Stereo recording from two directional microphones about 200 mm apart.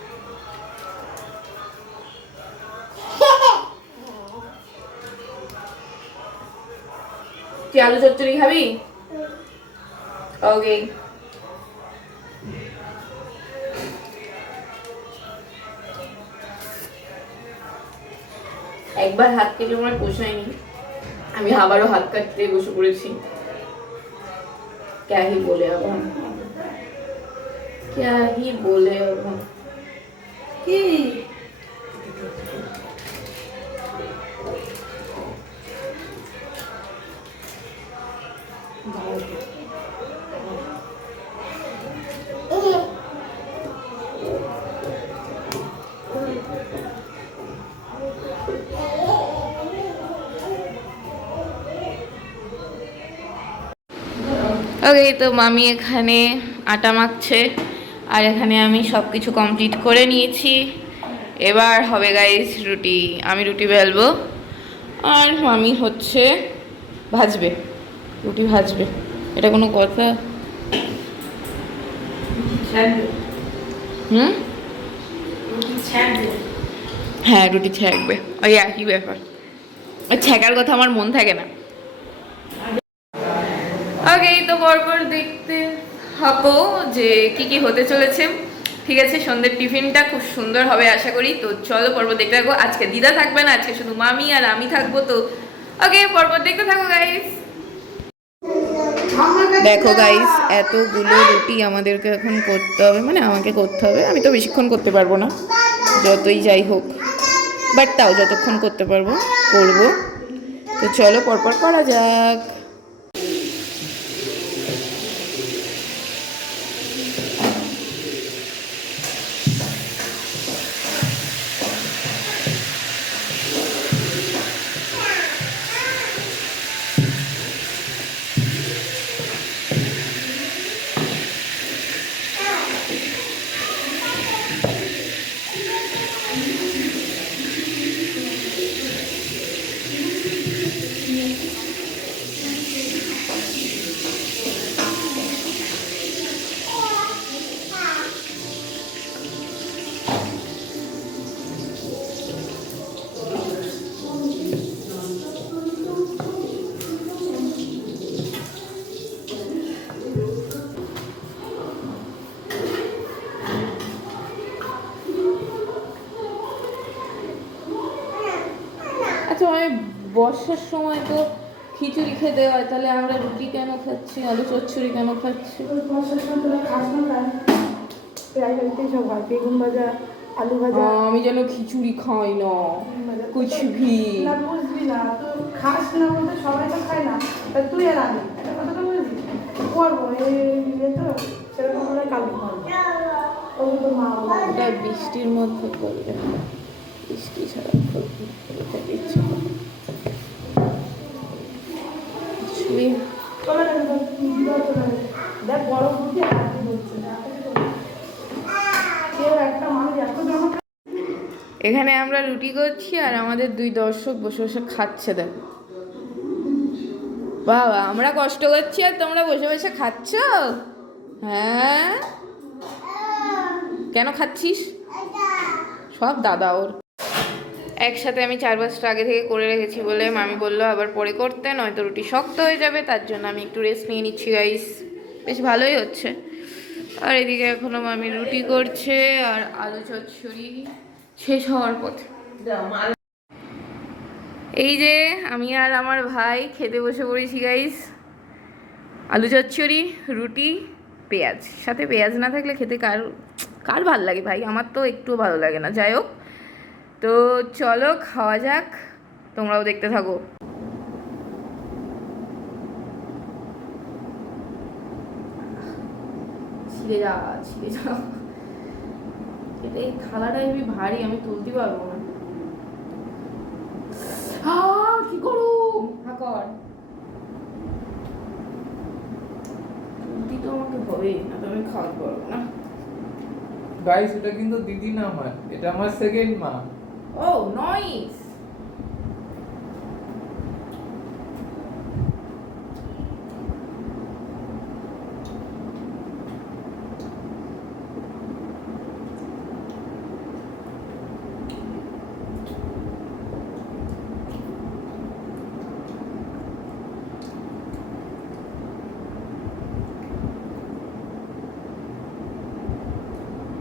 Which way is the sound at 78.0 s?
10° right (ahead or behind).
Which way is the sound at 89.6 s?
5° right (ahead or behind).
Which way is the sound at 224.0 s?
20° right (ahead or behind).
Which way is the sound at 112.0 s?
30° right (ahead or behind).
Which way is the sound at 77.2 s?
30° right (ahead or behind).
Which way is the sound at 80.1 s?
30° right (ahead or behind).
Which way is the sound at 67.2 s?
30° right (ahead or behind).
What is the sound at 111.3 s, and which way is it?
Speech, 20° right (ahead or behind).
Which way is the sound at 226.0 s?
20° right (ahead or behind).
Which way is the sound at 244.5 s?
5° right (ahead or behind).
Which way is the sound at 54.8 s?
20° right (ahead or behind).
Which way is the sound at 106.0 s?
40° right (ahead or behind).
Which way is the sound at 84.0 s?
5° right (ahead or behind).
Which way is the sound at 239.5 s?
20° right (ahead or behind).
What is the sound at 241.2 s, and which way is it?
Speech, 10° right (ahead or behind).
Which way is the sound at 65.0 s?
35° right (ahead or behind).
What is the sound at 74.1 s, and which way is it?
Speech, 30° right (ahead or behind).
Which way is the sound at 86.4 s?
5° right (ahead or behind).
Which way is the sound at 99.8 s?
40° right (ahead or behind).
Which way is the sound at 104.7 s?
25° right (ahead or behind).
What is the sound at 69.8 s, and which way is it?
Speech, 45° right (ahead or behind).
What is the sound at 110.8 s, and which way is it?
Speech, 35° right (ahead or behind).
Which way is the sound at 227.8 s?
Centre (ahead or behind).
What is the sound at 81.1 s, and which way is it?
A woman's voice, 20° right (ahead or behind).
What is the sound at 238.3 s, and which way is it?
Speech, 25° right (ahead or behind).